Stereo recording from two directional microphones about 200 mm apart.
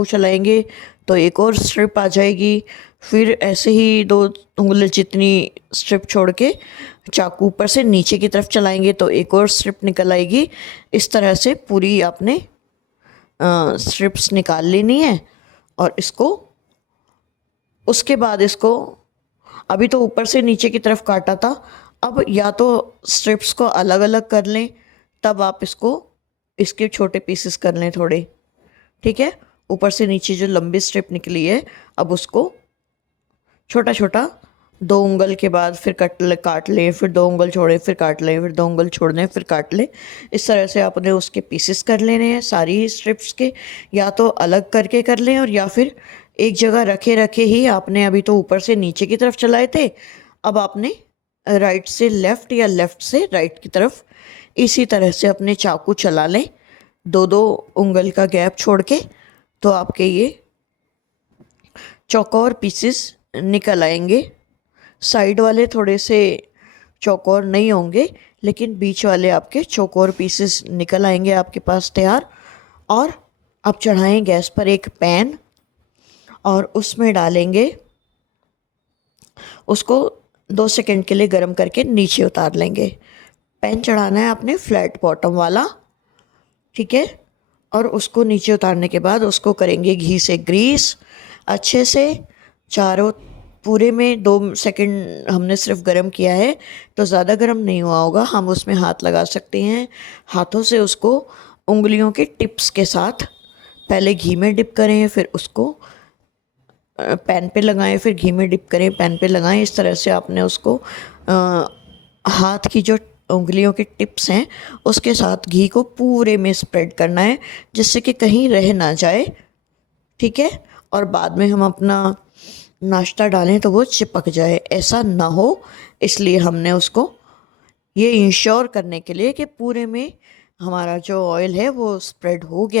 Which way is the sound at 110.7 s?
40° left (ahead or behind).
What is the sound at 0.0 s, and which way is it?
Speech, 45° left (ahead or behind).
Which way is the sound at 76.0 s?
25° left (ahead or behind).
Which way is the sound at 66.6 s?
40° left (ahead or behind).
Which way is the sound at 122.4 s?
30° left (ahead or behind).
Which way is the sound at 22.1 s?
45° left (ahead or behind).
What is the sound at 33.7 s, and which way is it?
Speech, 40° left (ahead or behind).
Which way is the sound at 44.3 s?
40° left (ahead or behind).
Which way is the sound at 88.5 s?
45° left (ahead or behind).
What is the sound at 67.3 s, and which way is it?
A woman's voice, 40° left (ahead or behind).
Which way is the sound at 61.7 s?
40° left (ahead or behind).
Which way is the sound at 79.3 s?
35° left (ahead or behind).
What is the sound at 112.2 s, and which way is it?
A woman's voice, 45° left (ahead or behind).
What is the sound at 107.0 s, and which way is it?
Speech, 45° left (ahead or behind).